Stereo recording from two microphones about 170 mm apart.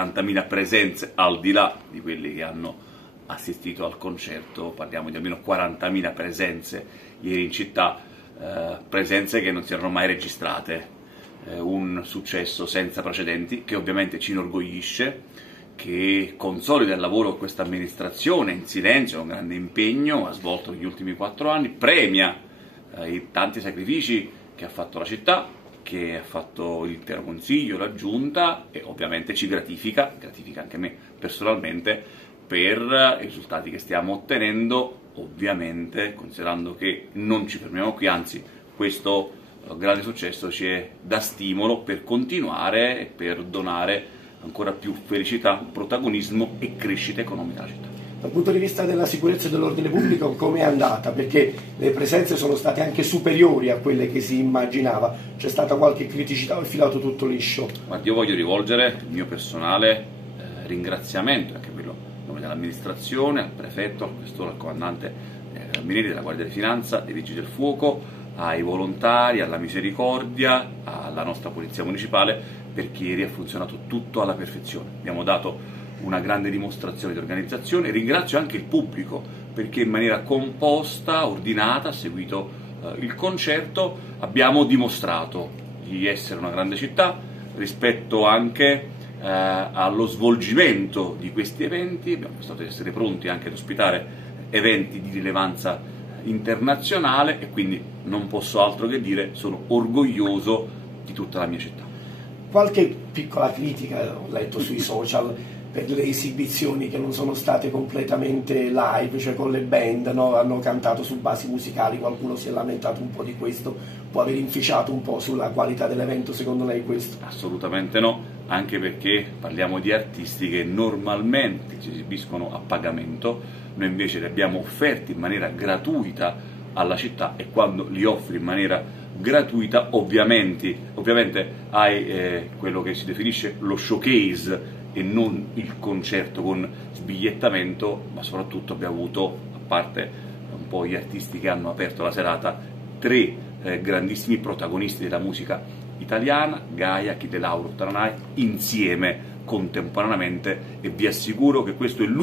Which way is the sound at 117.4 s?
5° left (ahead or behind).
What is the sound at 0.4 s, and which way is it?
Speech, 15° left (ahead or behind).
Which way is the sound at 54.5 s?
15° right (ahead or behind).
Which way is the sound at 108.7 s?
15° right (ahead or behind).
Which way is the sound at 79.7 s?
10° left (ahead or behind).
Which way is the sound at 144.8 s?
10° left (ahead or behind).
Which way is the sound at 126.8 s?
10° left (ahead or behind).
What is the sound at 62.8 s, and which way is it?
Speech, 10° left (ahead or behind).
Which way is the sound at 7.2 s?
10° left (ahead or behind).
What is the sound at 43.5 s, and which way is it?
Speech, 10° left (ahead or behind).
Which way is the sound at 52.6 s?
15° right (ahead or behind).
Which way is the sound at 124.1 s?
10° left (ahead or behind).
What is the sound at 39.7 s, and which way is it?
Speech, 10° left (ahead or behind).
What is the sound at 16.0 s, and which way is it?
Speech, 10° left (ahead or behind).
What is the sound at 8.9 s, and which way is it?
Speech, 10° left (ahead or behind).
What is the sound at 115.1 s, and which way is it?
A man's voice, 10° right (ahead or behind).